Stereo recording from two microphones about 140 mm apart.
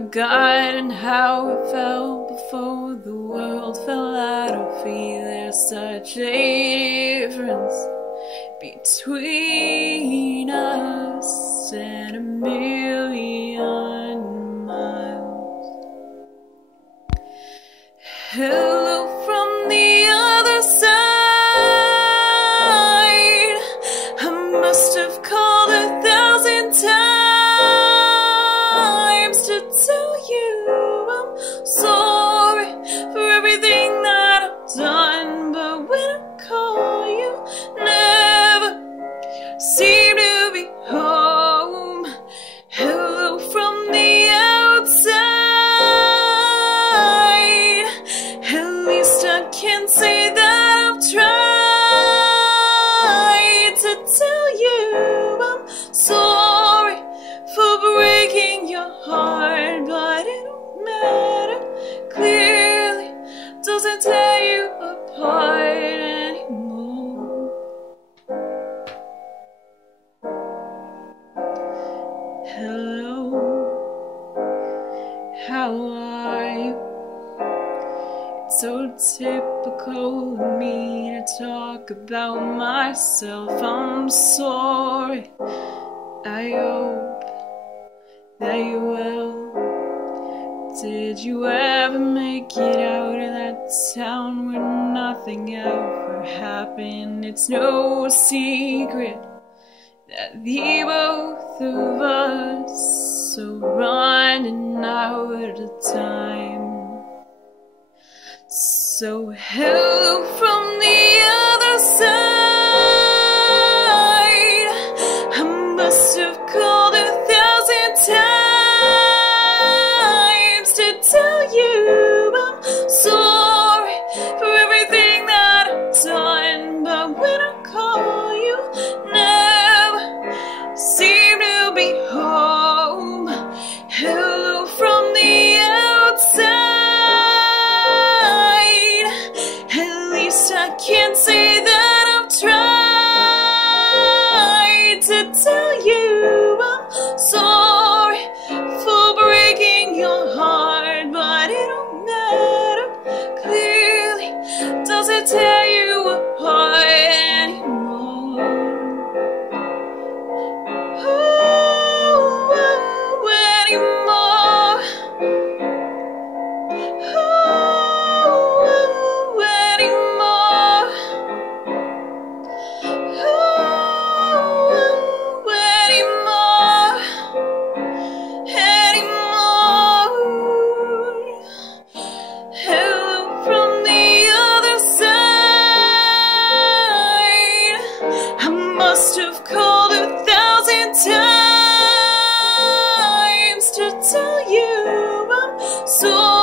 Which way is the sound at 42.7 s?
5° right (ahead or behind).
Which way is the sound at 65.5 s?
10° right (ahead or behind).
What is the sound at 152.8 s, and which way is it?
Music, 5° right (ahead or behind).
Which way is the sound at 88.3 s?
5° right (ahead or behind).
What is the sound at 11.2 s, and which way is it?
Music, 35° right (ahead or behind).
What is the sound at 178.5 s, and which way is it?
Music, 5° right (ahead or behind).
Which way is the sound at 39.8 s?
5° right (ahead or behind).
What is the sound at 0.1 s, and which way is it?
Music, 5° right (ahead or behind).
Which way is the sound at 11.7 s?
10° right (ahead or behind).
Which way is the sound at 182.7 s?
5° right (ahead or behind).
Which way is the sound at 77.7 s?
5° right (ahead or behind).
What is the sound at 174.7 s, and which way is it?
Music, 5° right (ahead or behind).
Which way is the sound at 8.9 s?
5° right (ahead or behind).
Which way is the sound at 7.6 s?
35° right (ahead or behind).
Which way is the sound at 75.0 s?
Centre (ahead or behind).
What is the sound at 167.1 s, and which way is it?
Music, 5° right (ahead or behind).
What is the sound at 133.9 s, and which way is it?
Music, 5° right (ahead or behind).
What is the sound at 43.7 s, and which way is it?
Music, 10° right (ahead or behind).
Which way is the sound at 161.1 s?
5° right (ahead or behind).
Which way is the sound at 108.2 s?
Centre (ahead or behind).